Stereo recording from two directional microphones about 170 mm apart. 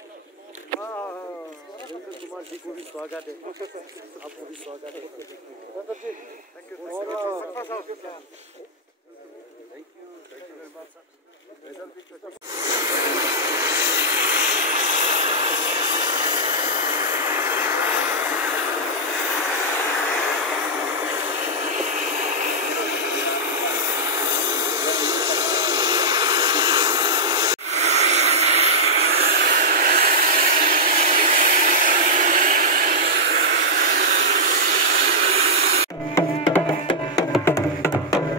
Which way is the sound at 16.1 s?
25° right (ahead or behind).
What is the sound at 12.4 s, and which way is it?
Vehicle, 20° right (ahead or behind).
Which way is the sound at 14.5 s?
50° right (ahead or behind).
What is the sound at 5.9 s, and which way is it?
Speech, 50° right (ahead or behind).